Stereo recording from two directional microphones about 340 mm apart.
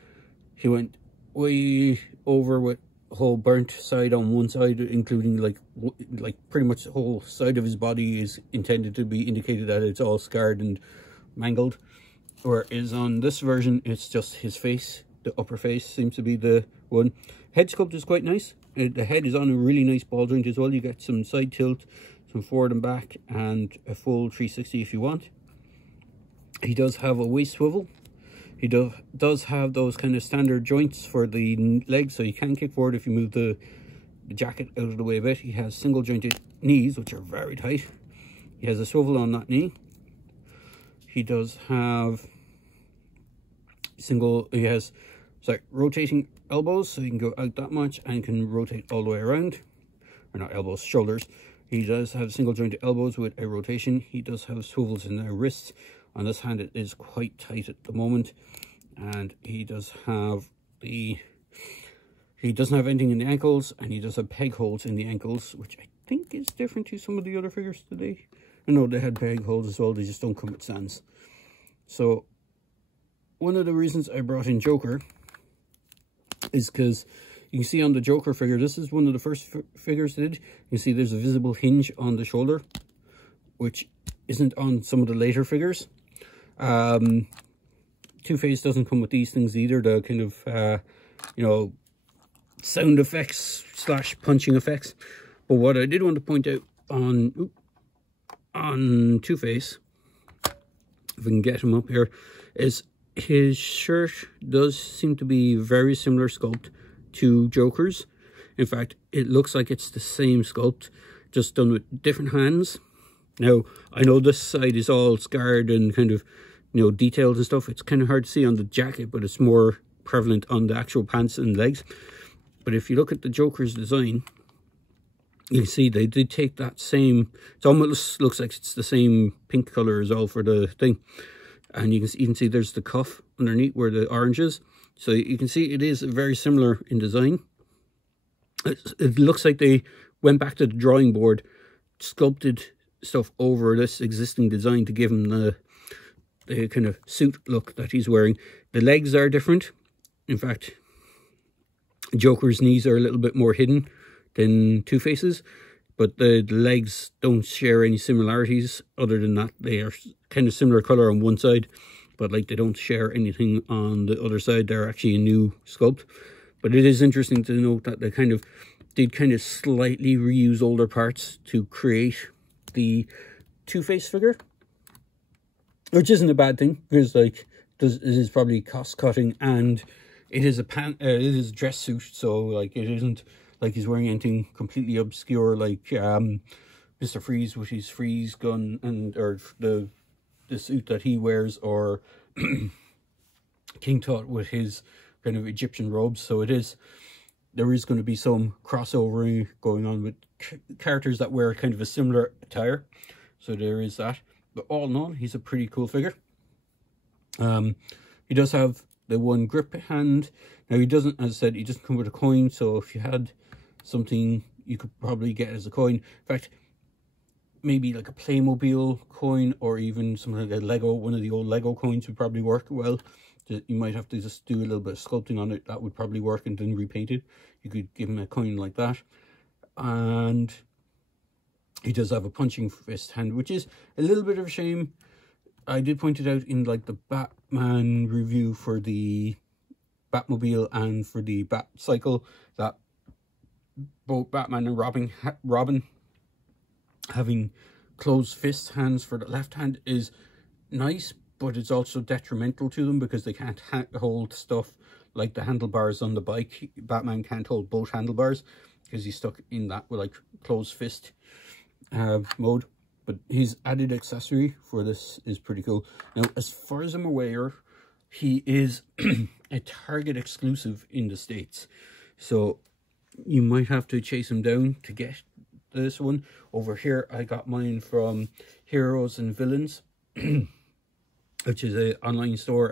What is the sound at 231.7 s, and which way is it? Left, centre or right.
Speech, centre.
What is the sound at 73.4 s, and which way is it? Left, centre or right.
Speech, centre.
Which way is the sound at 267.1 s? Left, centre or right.
Centre.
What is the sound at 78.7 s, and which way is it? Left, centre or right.
Speech, centre.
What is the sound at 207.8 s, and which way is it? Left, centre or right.
Speech, centre.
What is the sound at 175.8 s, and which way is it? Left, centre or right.
Speech, centre.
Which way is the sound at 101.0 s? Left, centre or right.
Centre.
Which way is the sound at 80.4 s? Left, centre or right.
Centre.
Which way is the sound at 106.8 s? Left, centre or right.
Centre.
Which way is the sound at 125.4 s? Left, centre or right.
Centre.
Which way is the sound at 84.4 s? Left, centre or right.
Centre.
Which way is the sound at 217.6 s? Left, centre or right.
Centre.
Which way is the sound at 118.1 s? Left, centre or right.
Centre.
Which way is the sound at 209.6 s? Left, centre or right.
Centre.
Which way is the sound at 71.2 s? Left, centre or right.
Centre.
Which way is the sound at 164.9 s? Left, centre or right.
Centre.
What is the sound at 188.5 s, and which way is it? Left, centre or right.
Speech, centre.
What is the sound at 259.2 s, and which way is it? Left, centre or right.
Speech, centre.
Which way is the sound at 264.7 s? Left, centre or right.
Right.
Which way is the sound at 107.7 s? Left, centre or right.
Centre.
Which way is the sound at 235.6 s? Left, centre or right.
Centre.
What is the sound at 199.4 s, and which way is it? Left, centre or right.
Speech, centre.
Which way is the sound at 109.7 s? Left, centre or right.
Right.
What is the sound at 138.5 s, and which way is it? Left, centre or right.
Speech, centre.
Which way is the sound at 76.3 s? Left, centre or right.
Centre.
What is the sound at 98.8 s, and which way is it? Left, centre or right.
Speech, centre.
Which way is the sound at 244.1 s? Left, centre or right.
Centre.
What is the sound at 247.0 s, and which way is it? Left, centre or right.
Speech, centre.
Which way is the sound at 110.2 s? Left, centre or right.
Centre.